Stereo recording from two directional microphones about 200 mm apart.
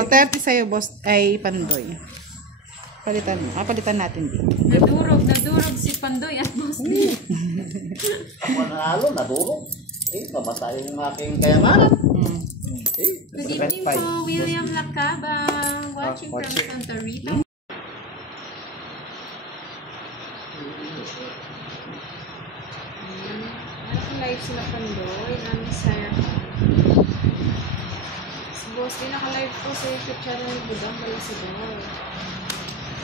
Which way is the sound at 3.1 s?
35° right (ahead or behind).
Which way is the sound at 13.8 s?
45° left (ahead or behind).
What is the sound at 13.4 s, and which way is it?
Speech, 40° left (ahead or behind).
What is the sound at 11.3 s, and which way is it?
Speech, 25° left (ahead or behind).